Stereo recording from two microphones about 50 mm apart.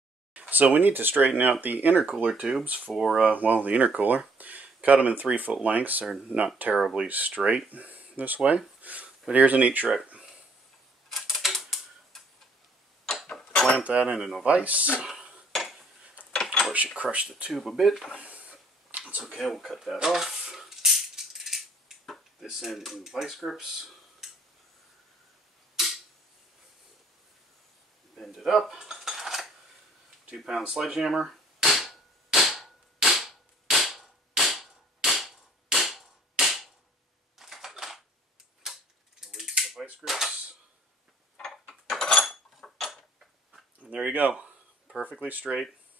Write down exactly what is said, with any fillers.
So we need to straighten out the intercooler tubes for, uh, well, the intercooler. Cut them in three foot lengths. They're not terribly straight this way. But here's a neat trick. Clamp that in a vise. Of course, you crush the tube a bit. It's okay, we'll cut that off. This end in vice grips. Bend it up. Two pound sledgehammer. Release the vice grips. And there you go. Perfectly straight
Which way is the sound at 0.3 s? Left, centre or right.
Right.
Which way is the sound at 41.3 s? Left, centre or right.
Centre.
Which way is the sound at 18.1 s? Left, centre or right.
Right.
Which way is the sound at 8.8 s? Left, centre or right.
Right.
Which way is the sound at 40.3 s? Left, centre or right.
Right.